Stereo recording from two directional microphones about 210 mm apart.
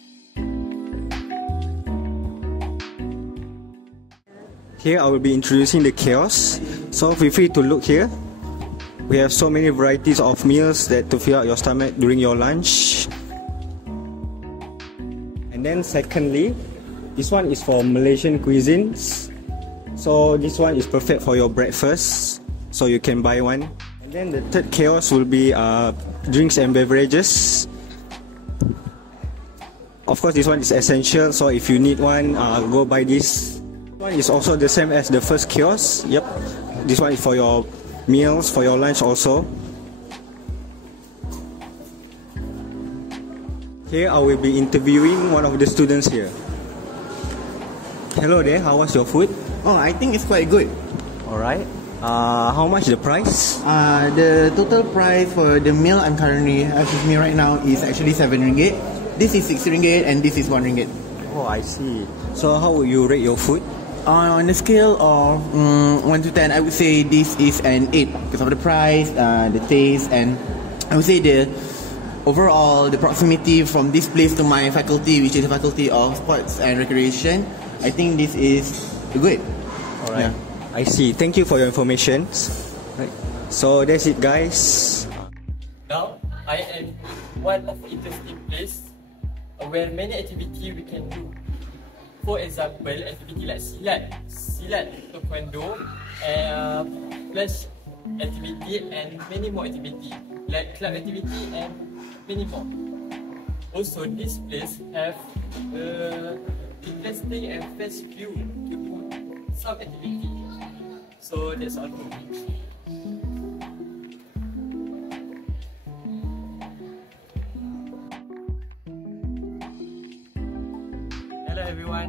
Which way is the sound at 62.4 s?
55° left (ahead or behind).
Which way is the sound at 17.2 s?
35° left (ahead or behind).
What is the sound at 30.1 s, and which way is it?
Speech, 55° left (ahead or behind).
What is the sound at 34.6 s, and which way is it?
Speech, 55° left (ahead or behind).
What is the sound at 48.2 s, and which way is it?
Speech, 55° left (ahead or behind).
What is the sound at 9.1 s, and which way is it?
Speech, 55° left (ahead or behind).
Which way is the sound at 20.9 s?
55° left (ahead or behind).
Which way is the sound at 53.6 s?
45° left (ahead or behind).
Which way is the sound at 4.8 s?
60° left (ahead or behind).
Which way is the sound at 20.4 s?
40° left (ahead or behind).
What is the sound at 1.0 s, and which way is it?
Music, centre (ahead or behind).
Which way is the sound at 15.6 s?
50° left (ahead or behind).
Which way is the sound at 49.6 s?
50° left (ahead or behind).